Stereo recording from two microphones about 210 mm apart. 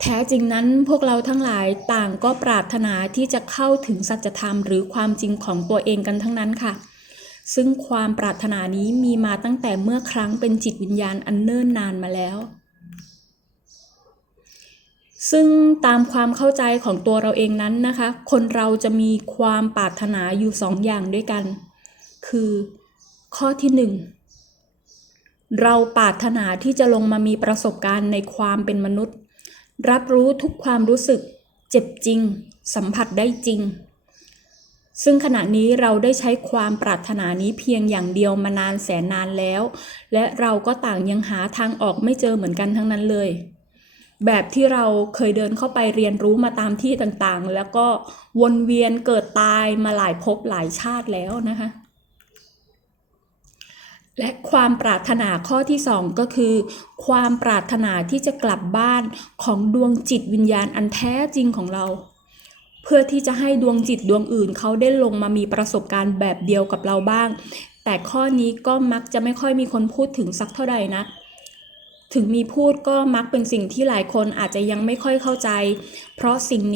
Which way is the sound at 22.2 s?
30° right (ahead or behind).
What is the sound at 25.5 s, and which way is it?
A woman's voice, 30° right (ahead or behind).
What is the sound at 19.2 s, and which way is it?
A woman's voice, 30° right (ahead or behind).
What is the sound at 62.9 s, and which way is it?
A woman's voice, 30° right (ahead or behind).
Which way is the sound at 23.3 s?
25° right (ahead or behind).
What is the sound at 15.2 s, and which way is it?
A woman's voice, 25° right (ahead or behind).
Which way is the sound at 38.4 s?
30° right (ahead or behind).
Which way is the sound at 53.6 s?
30° right (ahead or behind).